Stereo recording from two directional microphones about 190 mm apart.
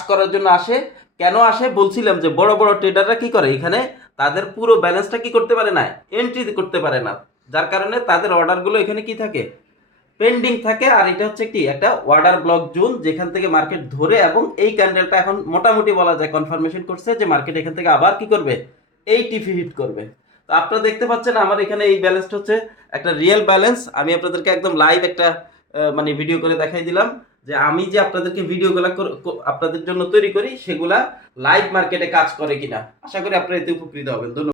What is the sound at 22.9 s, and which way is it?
Speech, 20° left (ahead or behind).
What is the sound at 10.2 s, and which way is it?
Speech, 35° left (ahead or behind).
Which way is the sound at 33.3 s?
20° right (ahead or behind).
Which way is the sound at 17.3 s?
40° left (ahead or behind).